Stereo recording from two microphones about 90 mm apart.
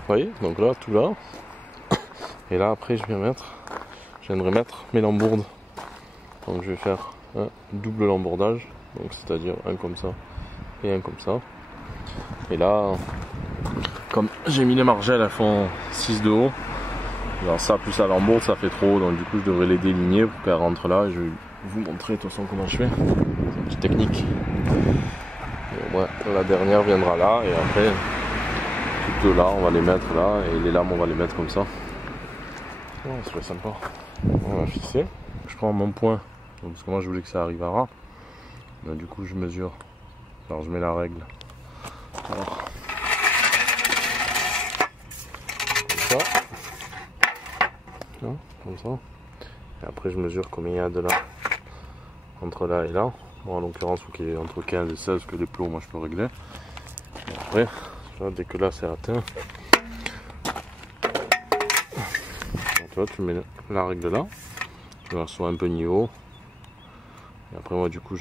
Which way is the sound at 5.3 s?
5° right (ahead or behind).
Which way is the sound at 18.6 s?
15° left (ahead or behind).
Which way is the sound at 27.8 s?
10° left (ahead or behind).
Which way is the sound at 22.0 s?
20° right (ahead or behind).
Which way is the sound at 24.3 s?
15° left (ahead or behind).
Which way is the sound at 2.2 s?
5° right (ahead or behind).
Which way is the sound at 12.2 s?
15° right (ahead or behind).